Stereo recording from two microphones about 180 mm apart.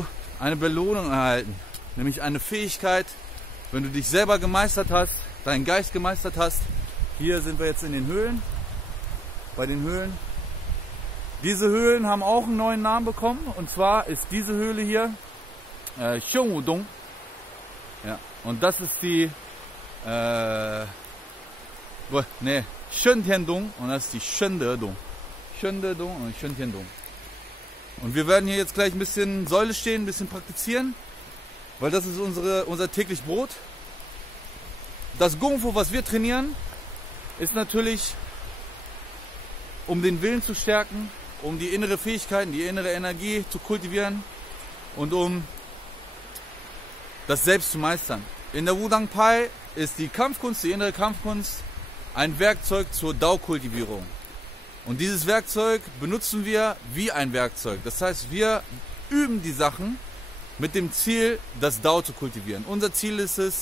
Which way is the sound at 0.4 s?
5° left (ahead or behind).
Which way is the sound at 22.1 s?
5° right (ahead or behind).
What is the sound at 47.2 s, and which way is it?
Speech, centre (ahead or behind).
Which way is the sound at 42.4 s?
Centre (ahead or behind).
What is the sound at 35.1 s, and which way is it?
A man's voice, centre (ahead or behind).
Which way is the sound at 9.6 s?
15° right (ahead or behind).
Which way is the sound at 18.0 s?
10° right (ahead or behind).